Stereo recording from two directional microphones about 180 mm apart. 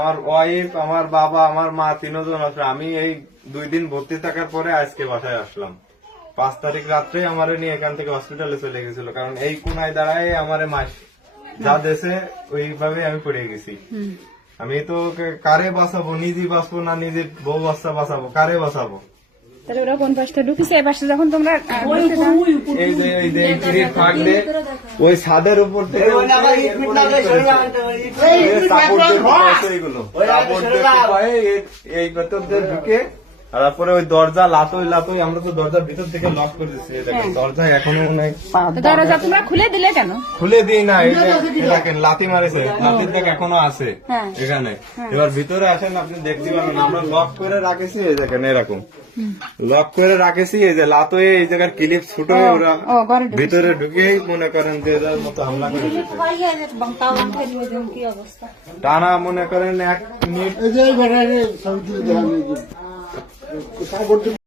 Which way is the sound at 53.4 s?
65° right (ahead or behind).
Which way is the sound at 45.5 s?
50° right (ahead or behind).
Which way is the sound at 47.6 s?
20° right (ahead or behind).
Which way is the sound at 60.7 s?
55° right (ahead or behind).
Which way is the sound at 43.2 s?
40° right (ahead or behind).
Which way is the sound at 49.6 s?
55° right (ahead or behind).